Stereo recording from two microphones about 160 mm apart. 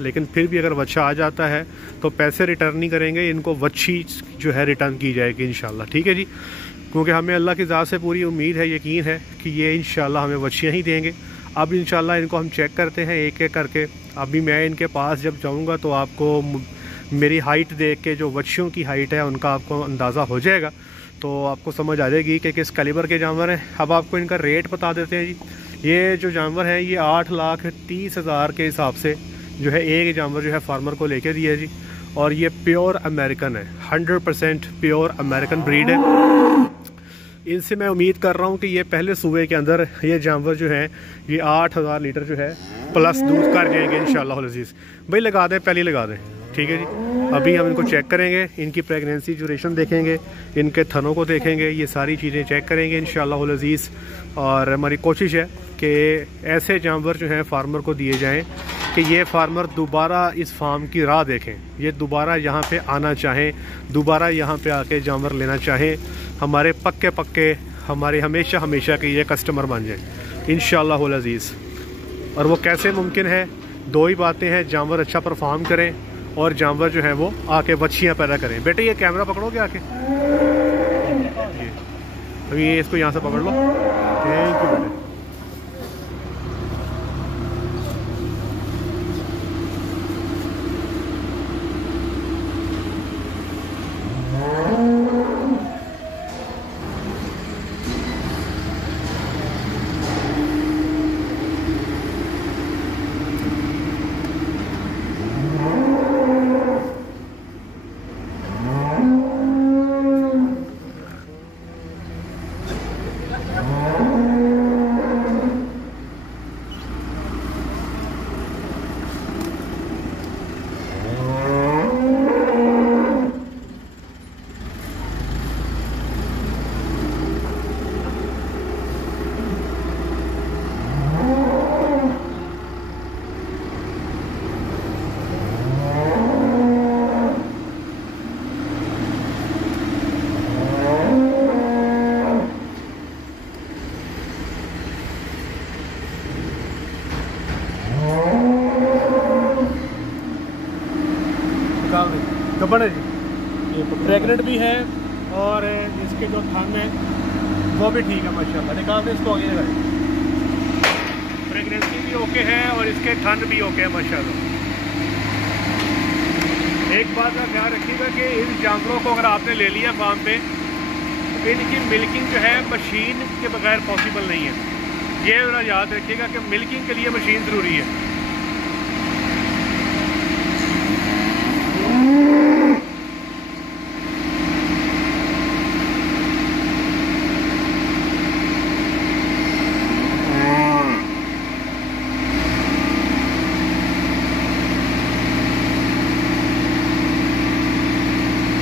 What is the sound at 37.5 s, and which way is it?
Speech, 5° right (ahead or behind).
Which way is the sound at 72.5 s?
5° right (ahead or behind).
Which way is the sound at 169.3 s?
5° right (ahead or behind).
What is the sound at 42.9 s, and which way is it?
Livestock, centre (ahead or behind).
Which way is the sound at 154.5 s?
40° left (ahead or behind).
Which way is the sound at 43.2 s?
55° right (ahead or behind).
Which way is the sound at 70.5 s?
Centre (ahead or behind).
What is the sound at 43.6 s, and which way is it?
Speech, 65° right (ahead or behind).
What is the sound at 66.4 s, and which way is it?
Speech, 10° right (ahead or behind).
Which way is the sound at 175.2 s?
5° left (ahead or behind).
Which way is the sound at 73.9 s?
25° right (ahead or behind).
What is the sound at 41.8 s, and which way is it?
Speech, 15° left (ahead or behind).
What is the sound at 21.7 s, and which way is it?
Speech, 20° right (ahead or behind).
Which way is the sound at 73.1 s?
15° right (ahead or behind).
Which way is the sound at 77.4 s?
30° right (ahead or behind).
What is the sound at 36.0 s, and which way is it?
Livestock, 20° left (ahead or behind).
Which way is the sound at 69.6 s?
10° left (ahead or behind).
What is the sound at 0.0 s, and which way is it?
A man's voice, centre (ahead or behind).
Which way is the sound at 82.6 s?
5° right (ahead or behind).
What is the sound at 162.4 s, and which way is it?
Speech, centre (ahead or behind).